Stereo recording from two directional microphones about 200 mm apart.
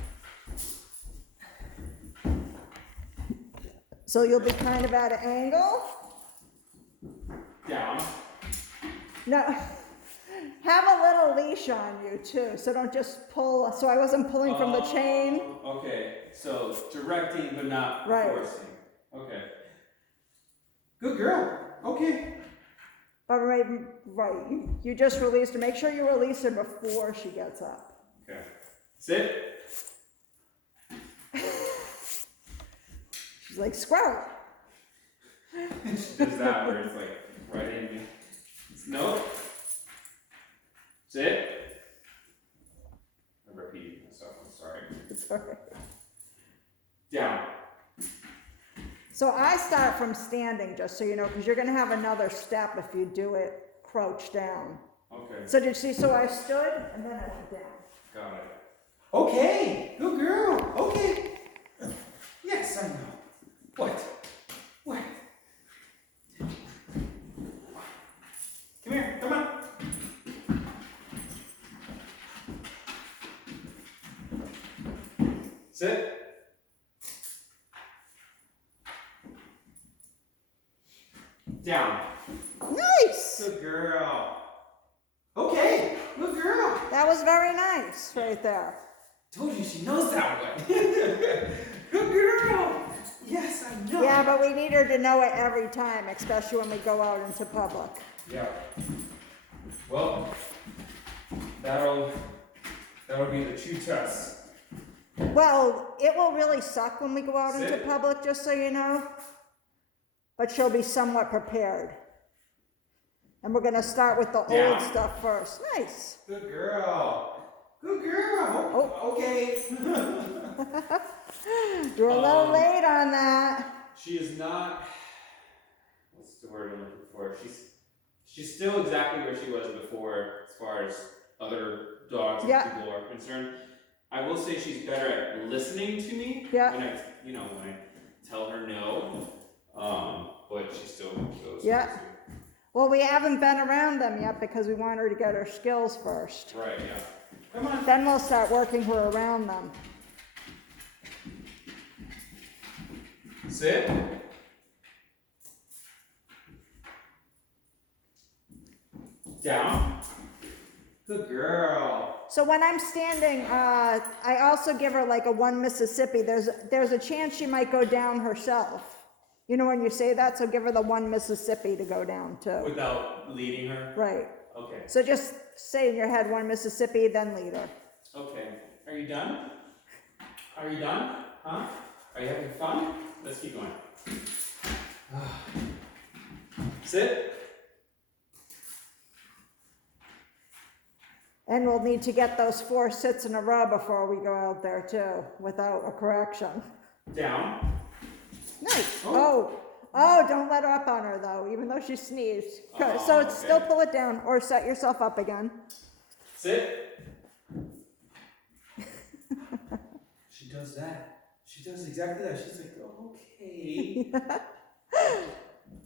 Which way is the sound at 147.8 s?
30° left (ahead or behind).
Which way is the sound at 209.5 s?
40° left (ahead or behind).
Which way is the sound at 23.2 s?
50° left (ahead or behind).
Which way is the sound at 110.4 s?
40° left (ahead or behind).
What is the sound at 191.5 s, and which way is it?
A woman's voice, 45° left (ahead or behind).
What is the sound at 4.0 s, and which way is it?
A woman's voice, 50° left (ahead or behind).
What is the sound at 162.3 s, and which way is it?
A woman's voice, 40° left (ahead or behind).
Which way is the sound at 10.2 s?
50° left (ahead or behind).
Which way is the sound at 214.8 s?
45° left (ahead or behind).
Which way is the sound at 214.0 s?
45° left (ahead or behind).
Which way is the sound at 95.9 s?
40° left (ahead or behind).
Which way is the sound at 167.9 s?
40° left (ahead or behind).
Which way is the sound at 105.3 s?
40° left (ahead or behind).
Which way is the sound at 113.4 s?
40° left (ahead or behind).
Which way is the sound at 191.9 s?
45° left (ahead or behind).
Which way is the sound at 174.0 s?
45° left (ahead or behind).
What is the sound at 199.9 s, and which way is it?
A woman's voice, 45° left (ahead or behind).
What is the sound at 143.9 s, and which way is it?
Speech, 40° left (ahead or behind).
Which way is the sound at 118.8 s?
40° left (ahead or behind).